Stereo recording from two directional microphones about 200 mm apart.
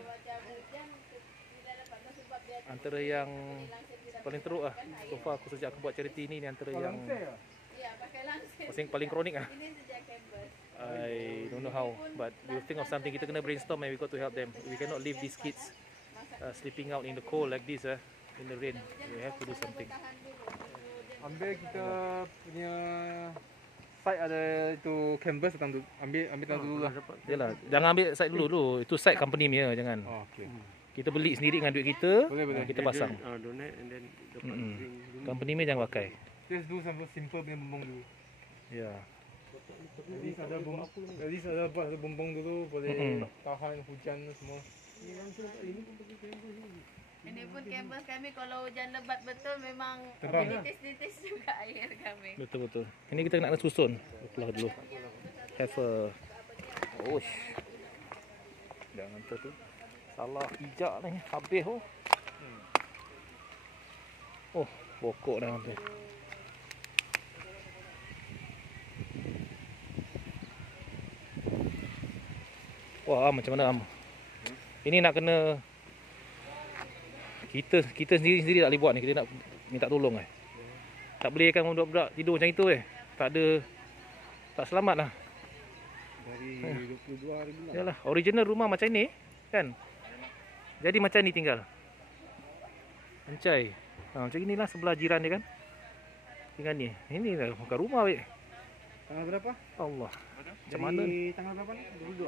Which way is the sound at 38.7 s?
15° left (ahead or behind).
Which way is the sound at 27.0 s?
20° left (ahead or behind).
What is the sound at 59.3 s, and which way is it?
Speech, 10° left (ahead or behind).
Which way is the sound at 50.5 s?
35° left (ahead or behind).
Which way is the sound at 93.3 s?
20° left (ahead or behind).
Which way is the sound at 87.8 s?
10° left (ahead or behind).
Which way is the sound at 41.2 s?
45° left (ahead or behind).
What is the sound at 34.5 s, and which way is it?
Speech, 10° left (ahead or behind).